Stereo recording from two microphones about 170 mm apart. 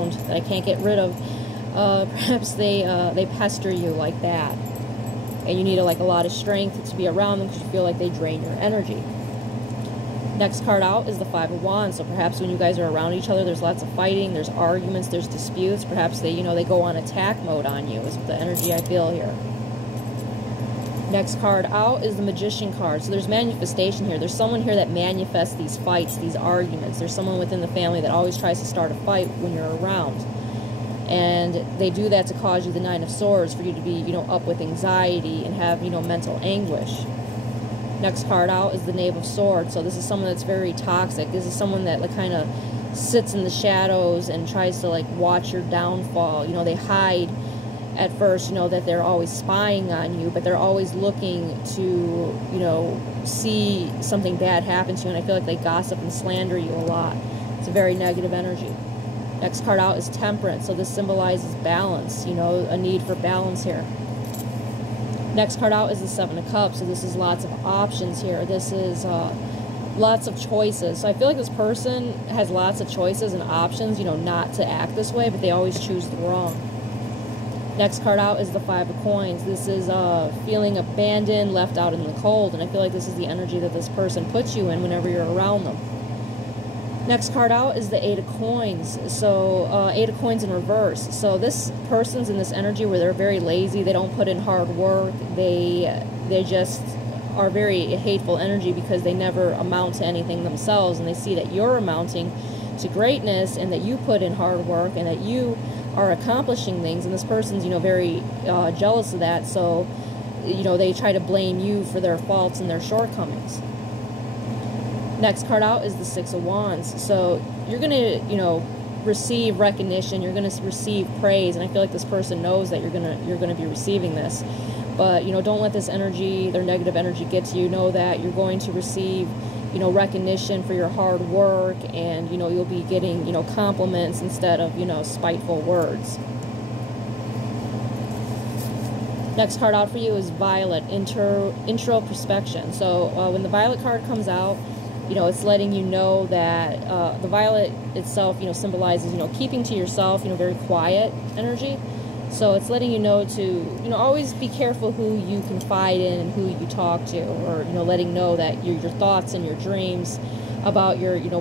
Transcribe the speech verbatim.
that I can't get rid of. Uh, perhaps they uh, they pester you like that, and you need a, like a lot of strength to be around them because you feel like they drain your energy. Next card out is the Five of Wands. So perhaps when you guys are around each other, there's lots of fighting, there's arguments, there's disputes. Perhaps they, you know, they go on attack mode on you is the energy I feel here. Next card out is the Magician card. So there's manifestation here. There's someone here that manifests these fights, these arguments. There's someone within the family that always tries to start a fight when you're around. And they do that to cause you the Nine of Swords, for you to be, you know, up with anxiety and have, you know, mental anguish. Next card out is the Knave of Swords. So this is someone that's very toxic. This is someone that like kind of sits in the shadows and tries to like watch your downfall. You know, they hide at first, you know, that they're always spying on you, but they're always looking to, you know, see something bad happen to you. And I feel like they gossip and slander you a lot. It's a very negative energy. Next card out is Temperance. So this symbolizes balance, you know, a need for balance here. Next card out is the Seven of Cups. So this is lots of options here. This is uh, lots of choices. So I feel like this person has lots of choices and options, you know, not to act this way, but they always choose the wrong. Next card out is the Five of Coins. This is uh, feeling abandoned, left out in the cold. And I feel like this is the energy that this person puts you in whenever you're around them. Next card out is the Eight of Coins. So, uh, Eight of Coins in reverse. So this person's in this energy where they're very lazy. They don't put in hard work. They, they just are very hateful energy because they never amount to anything themselves. And they see that you're amounting to greatness and that you put in hard work and that you are accomplishing things. And this person's, you know, very uh, jealous of that. So, you know, they try to blame you for their faults and their shortcomings. Next card out is the Six of Wands. So you're going to, you know, receive recognition. You're going to receive praise. And I feel like this person knows that you're going to, you're going to be receiving this. But, you know, don't let this energy, their negative energy get to you. Know that you're going to receive, you know, recognition for your hard work. And, you know, you'll be getting, you know, compliments instead of, you know, spiteful words. Next card out for you is Violet, intro, introspection. So uh, when the Violet card comes out, you know, it's letting you know that uh, the violet itself, you know, symbolizes, you know, keeping to yourself, you know, very quiet energy. So it's letting you know to, you know, always be careful who you confide in and who you talk to, or, you know, letting know that your, your thoughts and your dreams about your, you know,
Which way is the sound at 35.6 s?
40° right (ahead or behind).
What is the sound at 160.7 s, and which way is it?
Speech, 35° right (ahead or behind).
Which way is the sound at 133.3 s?
40° right (ahead or behind).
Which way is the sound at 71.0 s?
40° right (ahead or behind).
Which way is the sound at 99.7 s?
40° right (ahead or behind).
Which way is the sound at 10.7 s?
40° right (ahead or behind).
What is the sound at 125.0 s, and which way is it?
Speech, 40° right (ahead or behind).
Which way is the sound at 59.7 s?
40° right (ahead or behind).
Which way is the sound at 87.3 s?
40° right (ahead or behind).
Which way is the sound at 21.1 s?
40° right (ahead or behind).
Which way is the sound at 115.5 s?
35° right (ahead or behind).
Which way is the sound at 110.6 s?
40° right (ahead or behind).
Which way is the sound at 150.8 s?
35° right (ahead or behind).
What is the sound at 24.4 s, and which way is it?
A woman's voice, 40° right (ahead or behind).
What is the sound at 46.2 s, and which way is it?
Speech, 40° right (ahead or behind).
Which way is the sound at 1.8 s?
40° right (ahead or behind).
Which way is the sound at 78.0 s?
40° right (ahead or behind).